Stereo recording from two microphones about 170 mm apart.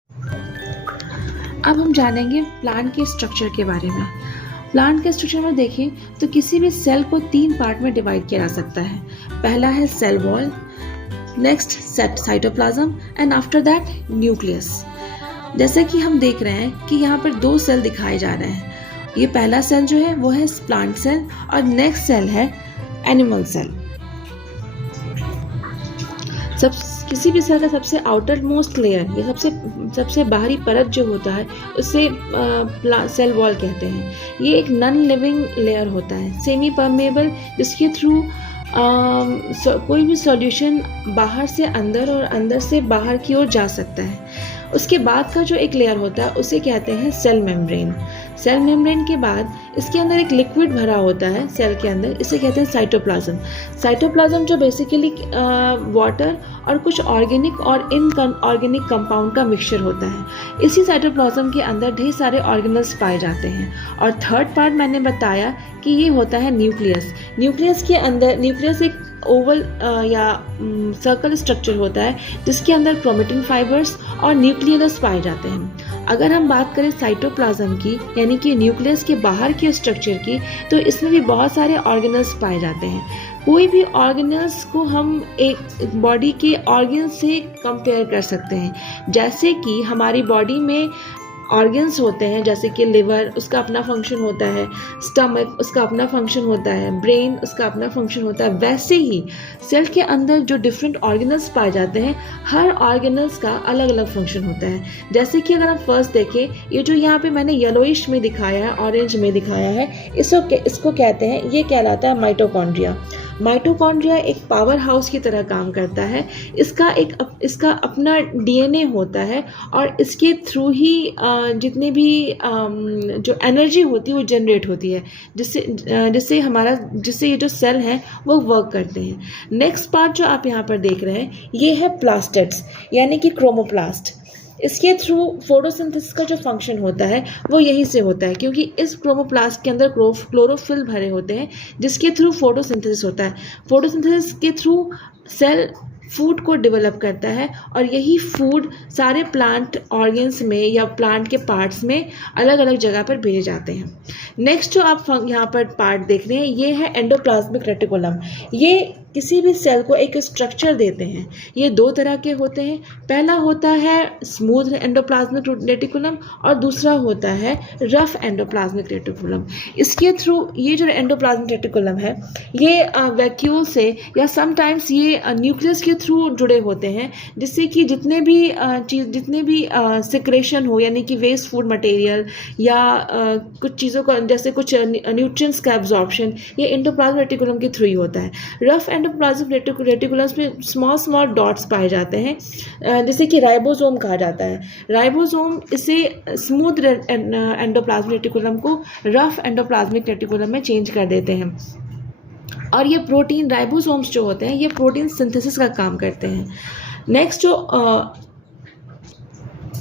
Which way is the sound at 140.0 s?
45° left (ahead or behind).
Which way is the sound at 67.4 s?
35° left (ahead or behind).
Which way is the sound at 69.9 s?
45° left (ahead or behind).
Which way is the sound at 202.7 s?
50° left (ahead or behind).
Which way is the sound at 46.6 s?
45° left (ahead or behind).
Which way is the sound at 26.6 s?
50° left (ahead or behind).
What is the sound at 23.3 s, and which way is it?
Speech, 40° left (ahead or behind).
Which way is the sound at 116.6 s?
50° left (ahead or behind).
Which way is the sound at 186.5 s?
45° left (ahead or behind).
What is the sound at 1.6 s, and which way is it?
A woman's voice, 60° left (ahead or behind).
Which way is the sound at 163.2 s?
45° left (ahead or behind).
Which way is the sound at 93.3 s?
50° left (ahead or behind).